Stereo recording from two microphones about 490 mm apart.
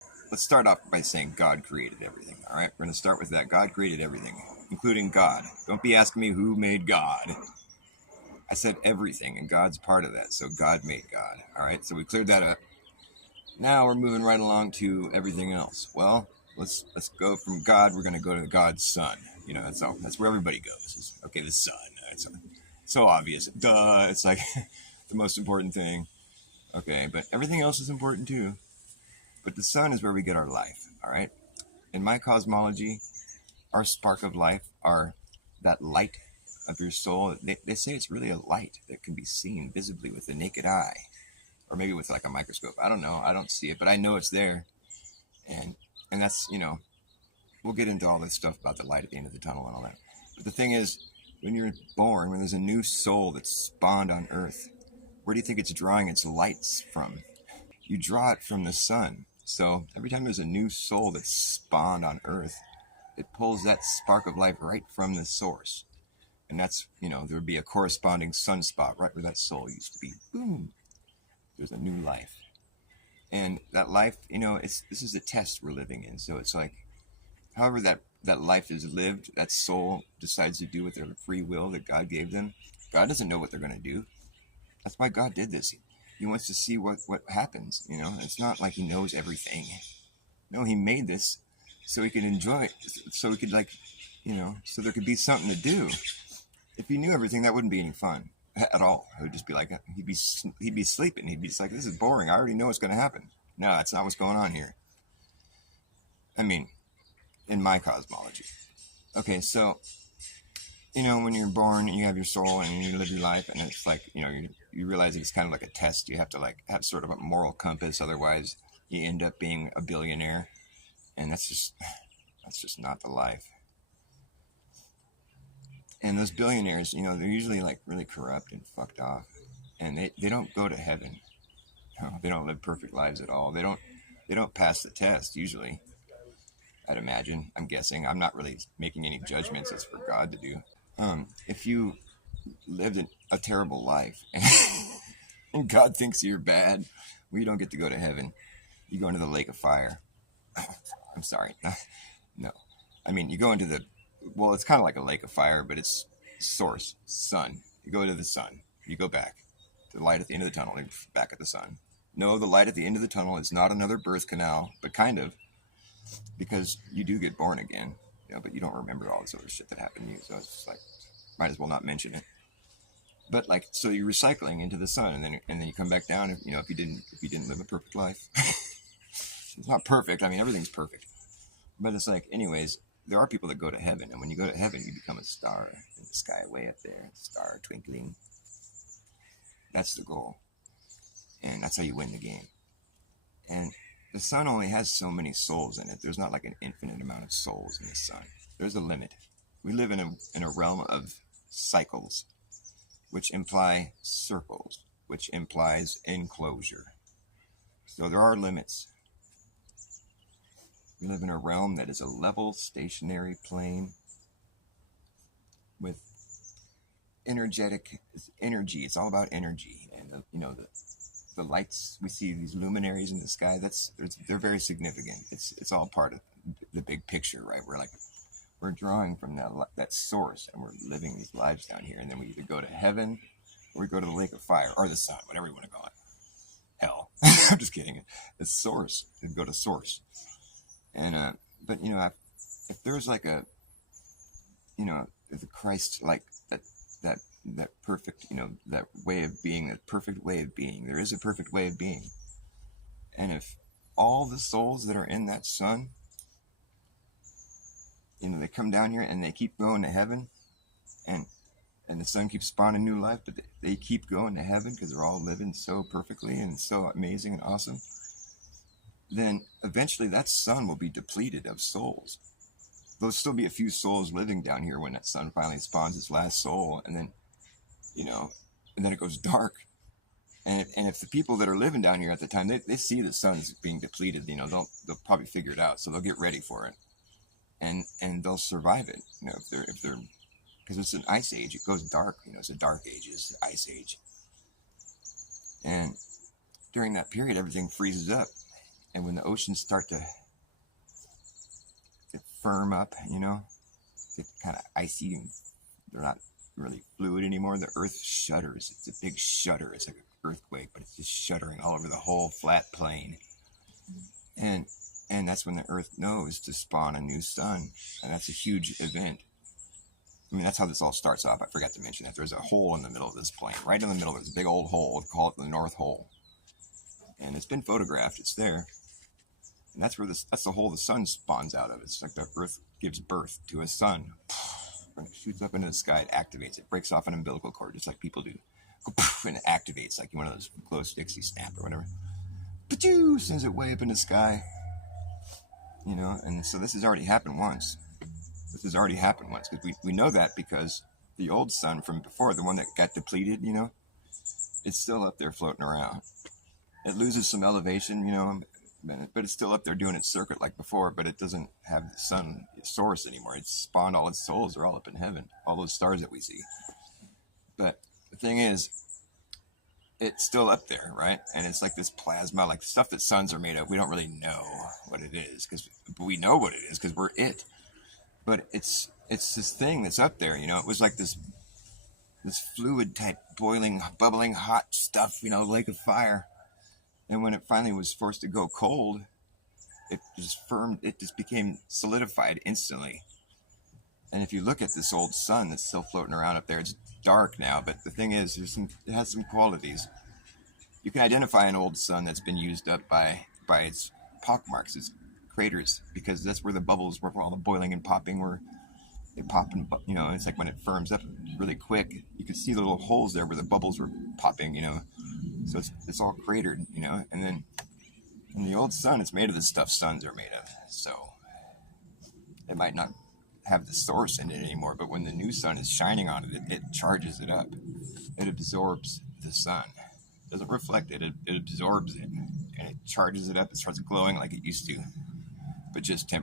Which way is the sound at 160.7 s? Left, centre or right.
Right.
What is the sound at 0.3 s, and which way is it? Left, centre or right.
Speech, right.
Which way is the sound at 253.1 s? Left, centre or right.
Right.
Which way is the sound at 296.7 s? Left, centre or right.
Right.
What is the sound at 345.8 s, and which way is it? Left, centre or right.
Speech, right.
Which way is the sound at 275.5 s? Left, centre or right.
Right.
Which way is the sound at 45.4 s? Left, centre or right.
Right.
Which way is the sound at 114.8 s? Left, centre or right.
Right.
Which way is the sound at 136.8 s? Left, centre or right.
Right.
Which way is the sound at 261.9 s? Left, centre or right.
Right.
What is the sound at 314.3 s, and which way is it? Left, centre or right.
Speech, right.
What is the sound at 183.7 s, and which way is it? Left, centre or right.
Speech, right.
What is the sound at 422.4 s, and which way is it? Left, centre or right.
Speech, right.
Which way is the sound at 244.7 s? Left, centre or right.
Right.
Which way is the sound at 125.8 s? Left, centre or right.
Right.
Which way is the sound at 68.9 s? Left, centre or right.
Right.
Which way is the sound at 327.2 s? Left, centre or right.
Right.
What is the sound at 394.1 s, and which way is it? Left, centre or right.
Speech, right.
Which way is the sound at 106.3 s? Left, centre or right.
Right.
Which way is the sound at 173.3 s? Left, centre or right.
Right.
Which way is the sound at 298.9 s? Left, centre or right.
Right.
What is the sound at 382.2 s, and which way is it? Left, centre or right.
Speech, right.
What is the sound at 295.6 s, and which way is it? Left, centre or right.
Bird, right.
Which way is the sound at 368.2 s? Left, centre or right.
Right.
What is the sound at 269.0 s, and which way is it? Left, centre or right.
Speech, right.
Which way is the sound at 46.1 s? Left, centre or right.
Right.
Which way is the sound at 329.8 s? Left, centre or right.
Right.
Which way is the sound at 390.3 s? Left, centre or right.
Right.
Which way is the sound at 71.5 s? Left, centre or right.
Right.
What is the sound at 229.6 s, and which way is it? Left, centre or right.
Speech, right.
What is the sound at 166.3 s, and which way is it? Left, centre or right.
Speech, right.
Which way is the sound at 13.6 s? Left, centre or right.
Right.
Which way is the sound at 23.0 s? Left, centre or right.
Right.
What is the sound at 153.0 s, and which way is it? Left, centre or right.
Speech, right.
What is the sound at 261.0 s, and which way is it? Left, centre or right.
Pig, right.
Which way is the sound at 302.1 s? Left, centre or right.
Right.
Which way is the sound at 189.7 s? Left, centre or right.
Right.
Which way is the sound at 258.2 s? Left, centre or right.
Right.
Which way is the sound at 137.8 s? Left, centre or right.
Right.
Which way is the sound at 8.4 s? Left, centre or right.
Right.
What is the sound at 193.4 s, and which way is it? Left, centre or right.
Speech, right.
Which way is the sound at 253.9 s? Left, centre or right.
Right.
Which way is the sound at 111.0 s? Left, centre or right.
Right.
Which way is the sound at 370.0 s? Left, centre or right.
Right.